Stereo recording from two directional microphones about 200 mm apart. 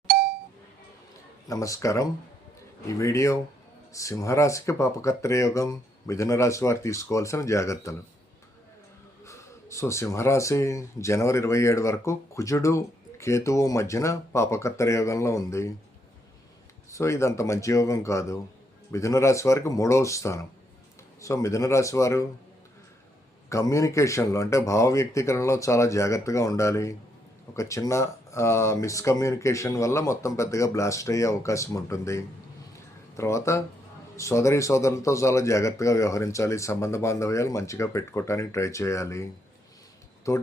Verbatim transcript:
నమస్కారం. ఈ వీడియో సింహరాశికి పాపకర్తృ యోగం, మిథున రాశి వారు తీసుకోవాల్సిన జాగ్రత్తలు. సో సింహరాశి జనవరి ఇరవై ఏడు వరకు కుజుడు కేతువు మధ్యన పాపకర్తృ యోగంలో ఉంది. సో ఇదంత మంచి యోగం కాదు. మిథున రాశి వారికి మూడవ స్థానం. సో మిథున రాశి వారు కమ్యూనికేషన్లో అంటే భావ వ్యక్తీకరణలో చాలా జాగ్రత్తగా ఉండాలి. ఒక చిన్న మిస్కమ్యూనికేషన్ వల్ల మొత్తం పెద్దగా బ్లాస్ట్ అయ్యే అవకాశం ఉంటుంది. తర్వాత సోదరి సోదరులతో చాలా జాగ్రత్తగా వ్యవహరించాలి. సంబంధ బాంధవ్యాలు మంచిగా పెట్టుకోవటానికి ట్రై చేయాలి.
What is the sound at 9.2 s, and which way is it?
Speech, 15° left (ahead or behind).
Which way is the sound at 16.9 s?
15° left (ahead or behind).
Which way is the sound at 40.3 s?
15° left (ahead or behind).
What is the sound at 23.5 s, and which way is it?
A man's voice, 15° left (ahead or behind).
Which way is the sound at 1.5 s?
15° left (ahead or behind).